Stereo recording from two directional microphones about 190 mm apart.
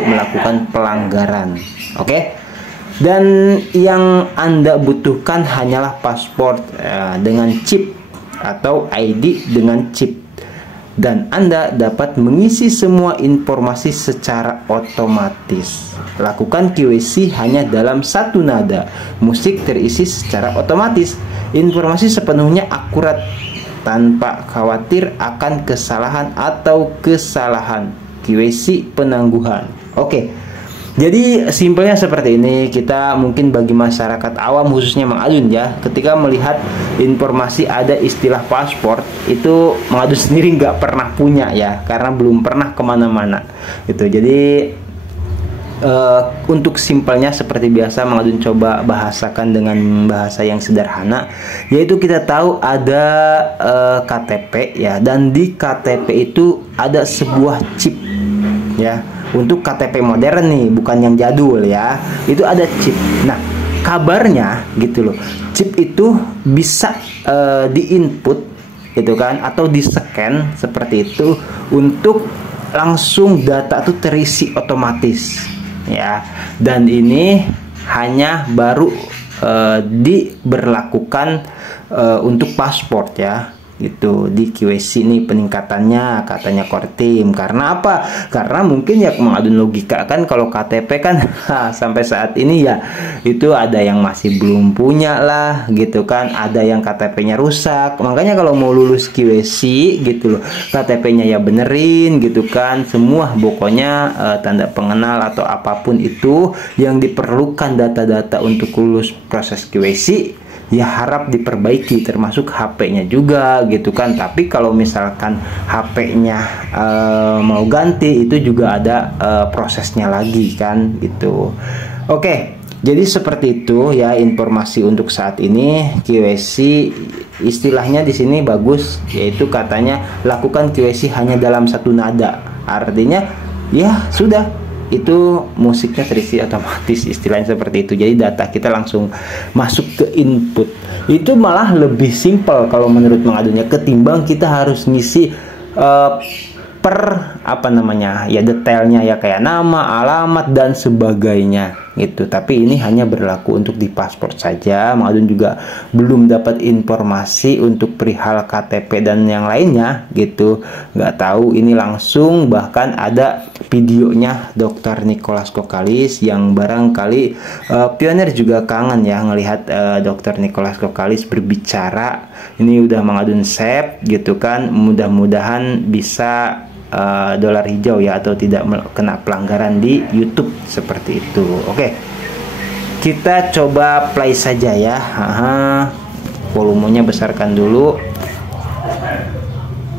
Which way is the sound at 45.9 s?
20° right (ahead or behind).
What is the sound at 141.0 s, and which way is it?
Speech, 30° left (ahead or behind).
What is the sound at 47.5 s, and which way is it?
Speech, 10° right (ahead or behind).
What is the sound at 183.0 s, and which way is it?
Speech, 10° right (ahead or behind).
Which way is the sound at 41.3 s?
20° right (ahead or behind).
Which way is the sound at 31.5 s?
5° right (ahead or behind).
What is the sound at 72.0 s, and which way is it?
Speech, 10° right (ahead or behind).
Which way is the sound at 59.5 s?
20° right (ahead or behind).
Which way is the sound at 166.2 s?
20° right (ahead or behind).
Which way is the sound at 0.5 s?
15° right (ahead or behind).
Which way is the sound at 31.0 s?
20° right (ahead or behind).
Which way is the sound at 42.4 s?
Centre (ahead or behind).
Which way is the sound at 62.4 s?
10° right (ahead or behind).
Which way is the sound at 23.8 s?
20° right (ahead or behind).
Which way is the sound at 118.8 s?
10° right (ahead or behind).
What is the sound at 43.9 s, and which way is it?
Speech, 15° right (ahead or behind).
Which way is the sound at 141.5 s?
15° left (ahead or behind).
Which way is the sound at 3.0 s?
15° right (ahead or behind).